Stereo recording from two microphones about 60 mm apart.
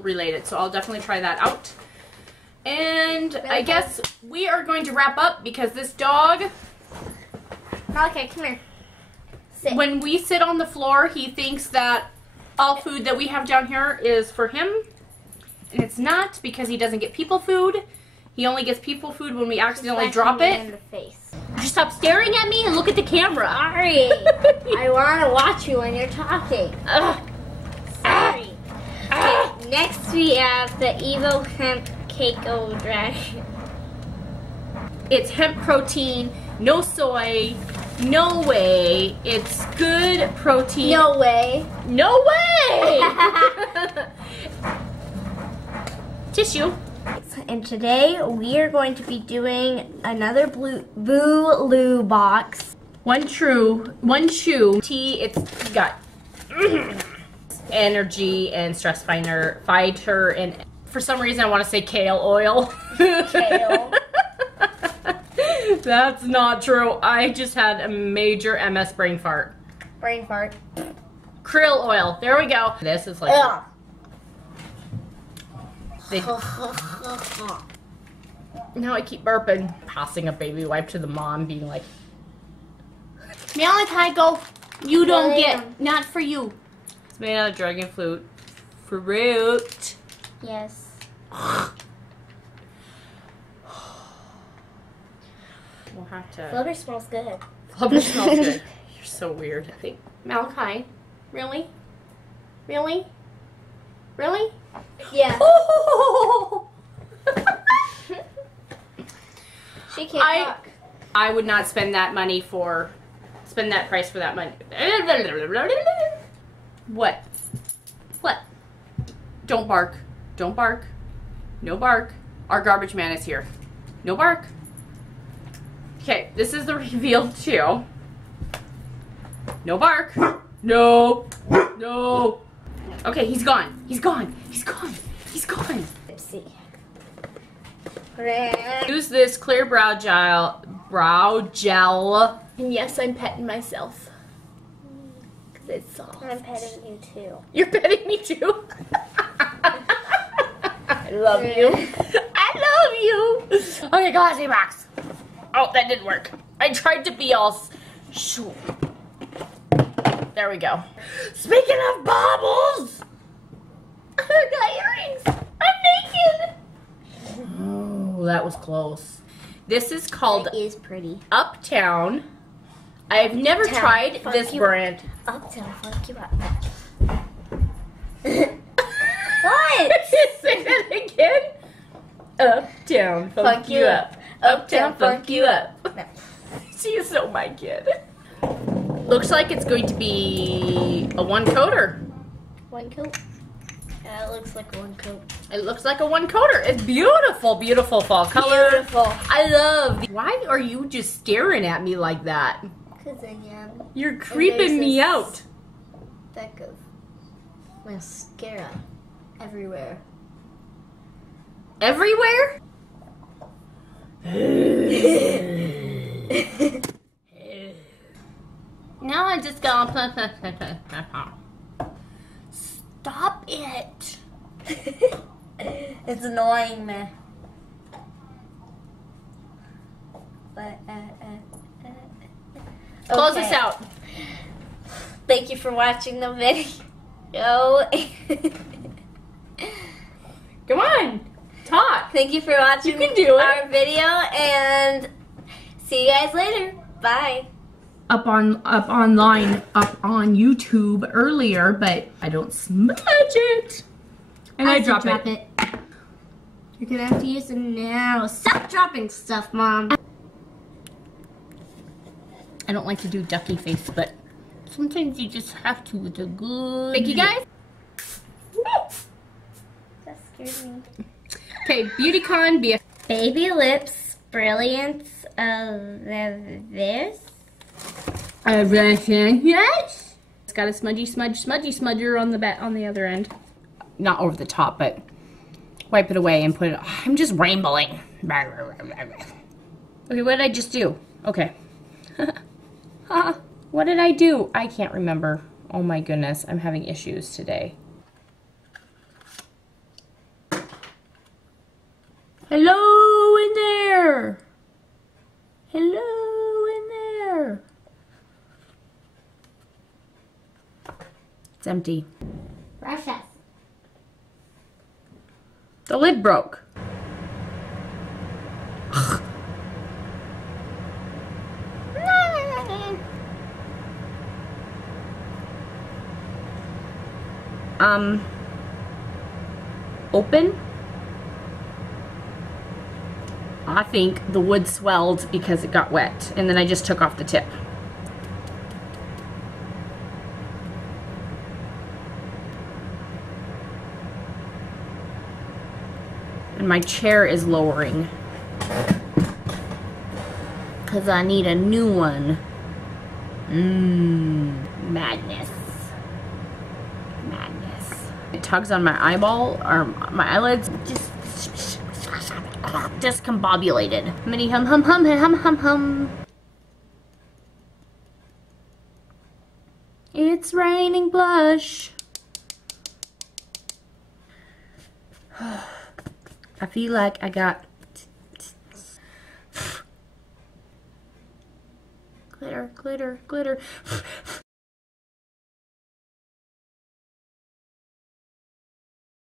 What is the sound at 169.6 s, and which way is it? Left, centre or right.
A woman's voice, centre.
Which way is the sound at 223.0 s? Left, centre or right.
Centre.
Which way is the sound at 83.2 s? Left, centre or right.
Centre.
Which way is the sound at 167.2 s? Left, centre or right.
Centre.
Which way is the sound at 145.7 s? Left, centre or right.
Centre.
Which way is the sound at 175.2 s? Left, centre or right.
Left.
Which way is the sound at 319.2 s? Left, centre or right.
Left.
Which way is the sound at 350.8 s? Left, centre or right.
Centre.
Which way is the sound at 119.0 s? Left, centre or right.
Centre.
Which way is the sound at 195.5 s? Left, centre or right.
Centre.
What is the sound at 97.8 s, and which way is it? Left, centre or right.
A man's voice, centre.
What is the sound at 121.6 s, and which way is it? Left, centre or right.
A woman's voice, centre.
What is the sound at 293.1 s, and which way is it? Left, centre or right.
A woman's voice, centre.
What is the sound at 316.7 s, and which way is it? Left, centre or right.
Vehicle, left.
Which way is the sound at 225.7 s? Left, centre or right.
Centre.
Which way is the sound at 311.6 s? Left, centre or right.
Centre.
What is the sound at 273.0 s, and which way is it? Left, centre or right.
Speech, centre.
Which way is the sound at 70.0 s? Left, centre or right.
Centre.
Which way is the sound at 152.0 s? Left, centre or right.
Centre.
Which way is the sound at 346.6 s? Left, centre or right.
Centre.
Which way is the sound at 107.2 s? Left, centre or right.
Centre.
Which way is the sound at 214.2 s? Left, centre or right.
Centre.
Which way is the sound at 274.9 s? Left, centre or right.
Centre.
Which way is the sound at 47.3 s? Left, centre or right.
Centre.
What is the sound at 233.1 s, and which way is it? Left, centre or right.
Speech, centre.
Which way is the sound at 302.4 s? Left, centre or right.
Centre.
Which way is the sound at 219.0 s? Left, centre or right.
Centre.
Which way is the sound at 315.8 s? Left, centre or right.
Centre.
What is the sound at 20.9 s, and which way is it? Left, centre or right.
A woman's voice, centre.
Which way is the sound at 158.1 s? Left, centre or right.
Centre.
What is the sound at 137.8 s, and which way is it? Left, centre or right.
Speech, centre.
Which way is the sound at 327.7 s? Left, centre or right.
Centre.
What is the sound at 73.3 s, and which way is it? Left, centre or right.
Speech, centre.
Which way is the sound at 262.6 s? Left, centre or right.
Centre.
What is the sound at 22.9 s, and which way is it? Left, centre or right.
A woman's voice, centre.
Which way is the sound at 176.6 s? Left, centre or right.
Centre.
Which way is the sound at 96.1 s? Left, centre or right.
Centre.